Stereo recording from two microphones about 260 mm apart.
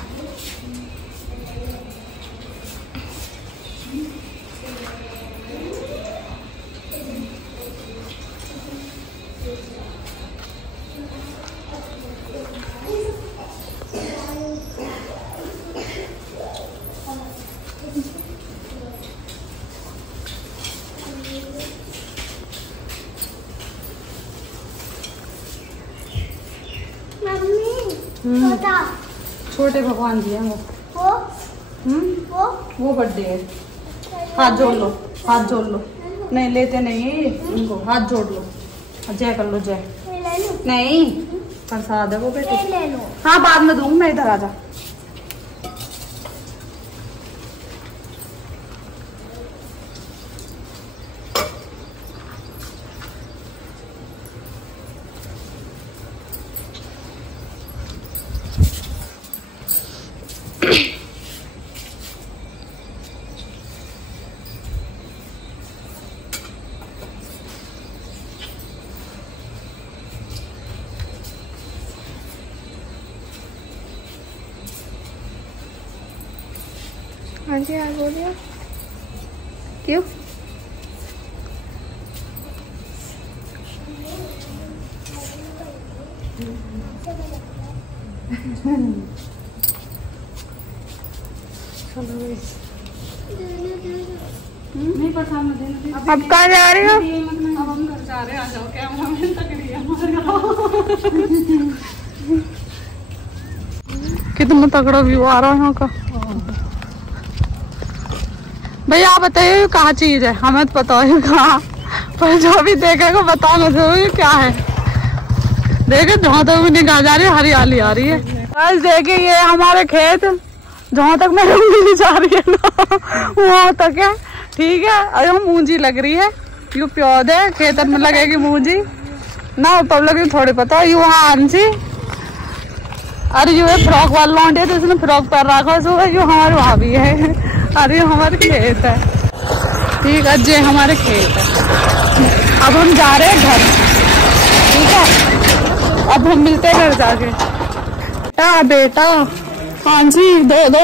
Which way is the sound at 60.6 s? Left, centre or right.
Centre.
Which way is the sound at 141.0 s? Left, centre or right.
Right.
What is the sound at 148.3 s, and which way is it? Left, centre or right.
Speech, centre.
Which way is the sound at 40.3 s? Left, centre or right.
Centre.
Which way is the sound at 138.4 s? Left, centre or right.
Right.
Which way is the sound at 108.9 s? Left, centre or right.
Centre.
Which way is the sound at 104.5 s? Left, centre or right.
Centre.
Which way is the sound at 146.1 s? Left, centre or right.
Centre.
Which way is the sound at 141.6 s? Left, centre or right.
Centre.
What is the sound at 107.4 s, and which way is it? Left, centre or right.
Clip-clop, centre.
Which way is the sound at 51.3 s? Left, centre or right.
Centre.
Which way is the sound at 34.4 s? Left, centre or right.
Centre.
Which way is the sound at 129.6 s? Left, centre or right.
Centre.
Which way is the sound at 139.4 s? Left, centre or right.
Centre.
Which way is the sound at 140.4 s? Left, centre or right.
Centre.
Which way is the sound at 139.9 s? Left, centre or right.
Centre.